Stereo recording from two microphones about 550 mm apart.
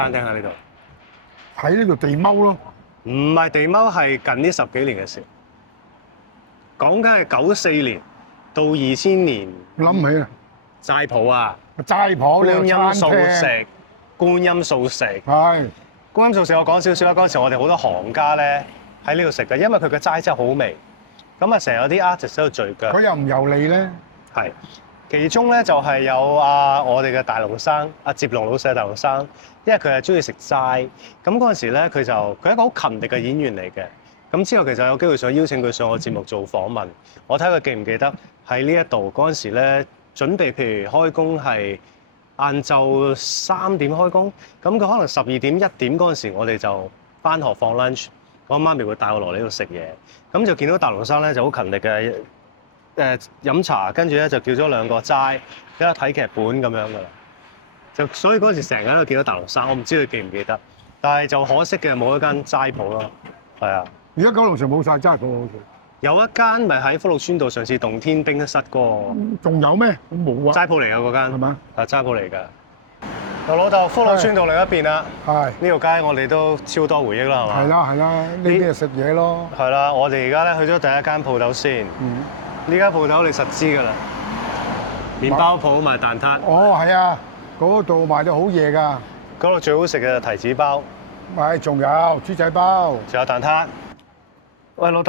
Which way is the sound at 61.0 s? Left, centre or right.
Left.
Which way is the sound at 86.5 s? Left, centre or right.
Right.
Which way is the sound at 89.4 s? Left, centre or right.
Left.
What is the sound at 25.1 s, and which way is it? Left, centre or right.
Speech, left.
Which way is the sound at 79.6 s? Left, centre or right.
Left.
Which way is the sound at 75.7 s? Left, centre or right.
Left.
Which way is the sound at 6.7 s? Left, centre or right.
Left.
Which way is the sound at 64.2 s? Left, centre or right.
Right.